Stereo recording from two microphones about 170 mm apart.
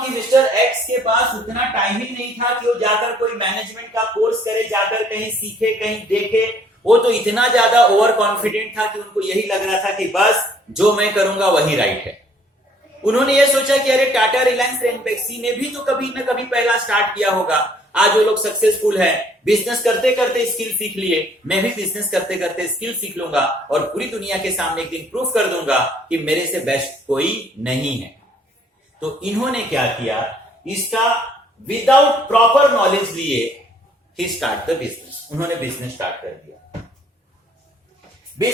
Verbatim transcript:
कि mister x के पास उतना टाइम ही नहीं था कि वो जाकर कोई मैनेजमेंट का कोर्स करे, जाकर कहीं सीखे, कहीं देखे। वो तो इतना ज्यादा ओवर कॉन्फिडेंट था कि उनको यही लग रहा था कि बस जो मैं करूंगा वही राइट है। उन्होंने ये सोचा कि अरे टाटा, रिलायंस, रेनबेक्सी ने भी तो कभी ना कभी पहला स्टार्ट किया होगा। आज वो लोग सक्सेसफुल है, बिजनेस करते करते स्किल सीख लिए, मैं भी बिजनेस करते करते स्किल सीख लूंगा और पूरी दुनिया के सामने एक दिन प्रूफ कर दूंगा कि मेरे से बेस्ट कोई नहीं है। तो इन्होंने क्या किया, इसका विदाउट प्रॉपर नॉलेज लिए ही स्टार्ट द बिजनेस, उन्होंने बिजनेस स्टार्ट कर दिया।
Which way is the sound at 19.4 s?
Centre (ahead or behind).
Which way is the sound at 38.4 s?
20° right (ahead or behind).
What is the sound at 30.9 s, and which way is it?
A man's voice, centre (ahead or behind).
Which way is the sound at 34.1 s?
Centre (ahead or behind).